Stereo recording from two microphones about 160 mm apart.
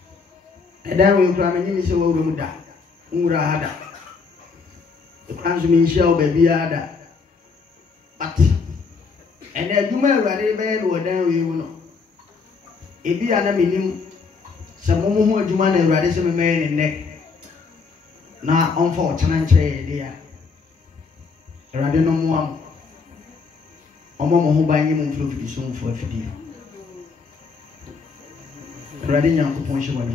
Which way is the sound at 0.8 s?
65° right (ahead or behind).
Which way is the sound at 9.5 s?
55° right (ahead or behind).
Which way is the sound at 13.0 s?
55° right (ahead or behind).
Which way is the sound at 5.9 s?
60° right (ahead or behind).